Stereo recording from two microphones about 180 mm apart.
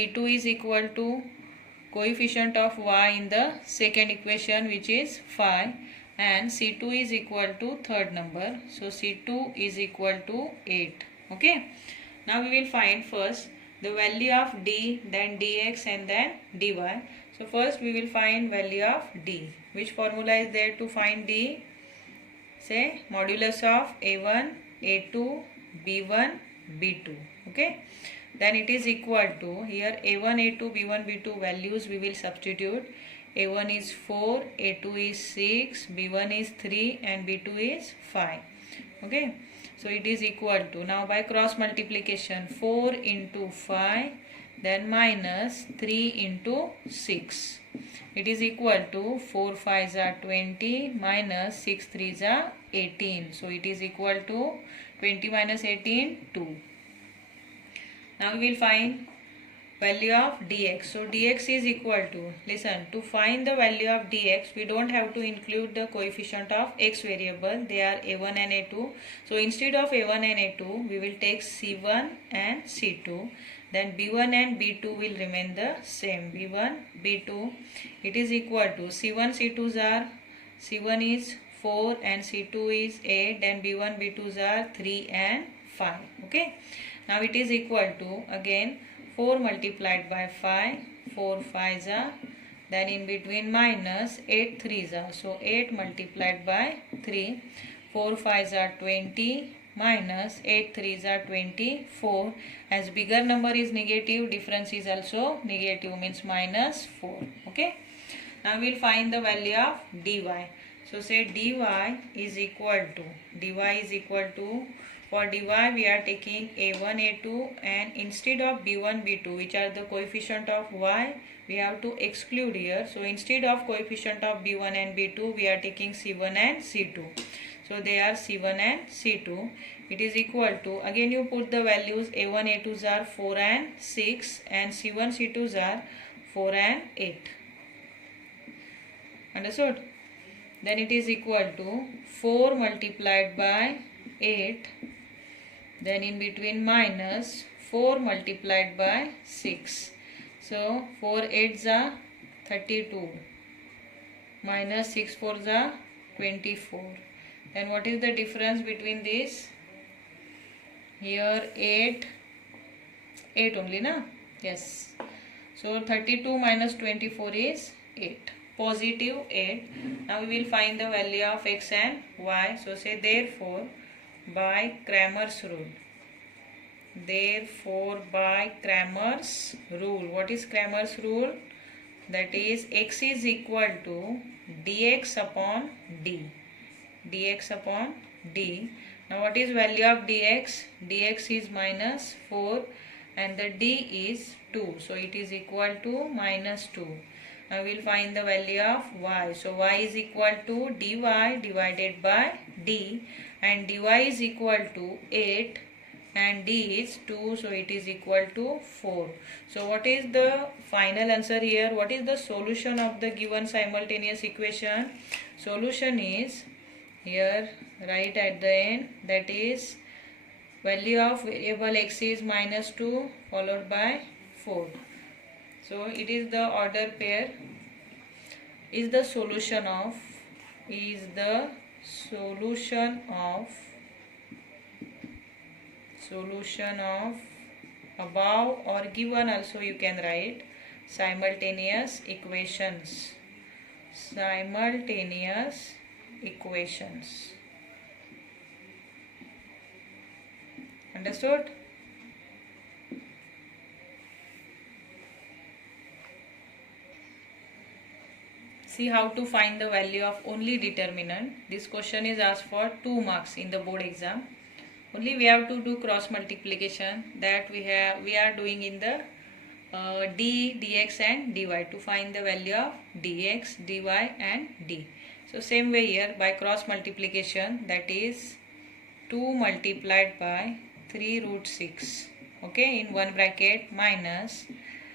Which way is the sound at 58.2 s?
65° left (ahead or behind).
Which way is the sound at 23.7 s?
65° left (ahead or behind).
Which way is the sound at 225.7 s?
65° left (ahead or behind).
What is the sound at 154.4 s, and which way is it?
A woman's voice, 65° left (ahead or behind).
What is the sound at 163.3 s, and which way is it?
A woman's voice, 70° left (ahead or behind).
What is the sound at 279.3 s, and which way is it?
Speech, 60° left (ahead or behind).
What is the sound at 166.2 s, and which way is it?
A woman's voice, 70° left (ahead or behind).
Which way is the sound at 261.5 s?
70° left (ahead or behind).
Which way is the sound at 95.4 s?
65° left (ahead or behind).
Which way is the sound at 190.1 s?
70° left (ahead or behind).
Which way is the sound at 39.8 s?
60° left (ahead or behind).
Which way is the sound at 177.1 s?
70° left (ahead or behind).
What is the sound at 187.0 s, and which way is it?
A woman's voice, 70° left (ahead or behind).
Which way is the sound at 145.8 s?
65° left (ahead or behind).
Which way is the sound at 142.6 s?
65° left (ahead or behind).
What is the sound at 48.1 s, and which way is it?
Speech, 70° left (ahead or behind).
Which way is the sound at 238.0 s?
65° left (ahead or behind).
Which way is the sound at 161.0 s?
65° left (ahead or behind).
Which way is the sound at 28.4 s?
65° left (ahead or behind).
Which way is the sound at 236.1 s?
70° left (ahead or behind).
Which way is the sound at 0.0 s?
60° left (ahead or behind).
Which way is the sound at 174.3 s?
65° left (ahead or behind).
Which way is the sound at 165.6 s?
70° left (ahead or behind).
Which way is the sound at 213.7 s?
65° left (ahead or behind).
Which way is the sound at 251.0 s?
70° left (ahead or behind).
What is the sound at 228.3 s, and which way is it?
A woman's voice, 70° left (ahead or behind).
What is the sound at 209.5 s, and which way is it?
A woman's voice, 70° left (ahead or behind).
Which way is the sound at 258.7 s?
75° left (ahead or behind).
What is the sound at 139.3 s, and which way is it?
A woman's voice, 60° left (ahead or behind).